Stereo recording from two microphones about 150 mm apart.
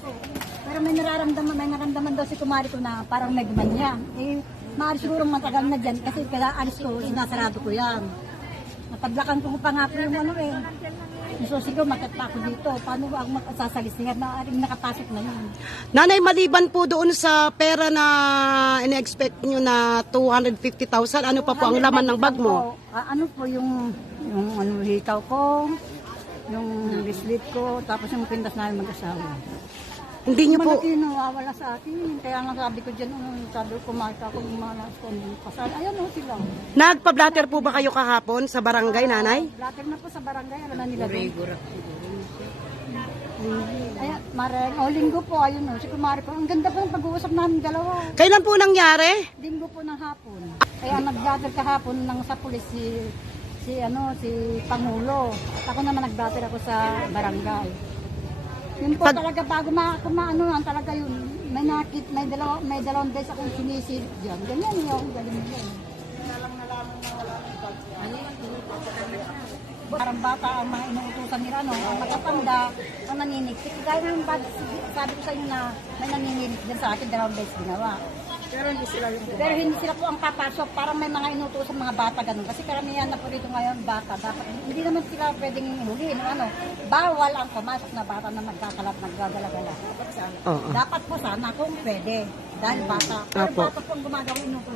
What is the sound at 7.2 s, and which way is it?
Speech, 20° right (ahead or behind).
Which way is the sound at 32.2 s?
5° right (ahead or behind).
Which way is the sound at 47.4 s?
Centre (ahead or behind).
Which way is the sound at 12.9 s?
10° right (ahead or behind).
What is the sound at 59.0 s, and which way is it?
A woman's voice, centre (ahead or behind).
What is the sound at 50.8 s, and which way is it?
A woman's voice, centre (ahead or behind).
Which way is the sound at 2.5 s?
10° right (ahead or behind).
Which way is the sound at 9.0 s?
10° right (ahead or behind).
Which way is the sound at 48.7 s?
Centre (ahead or behind).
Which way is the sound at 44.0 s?
Centre (ahead or behind).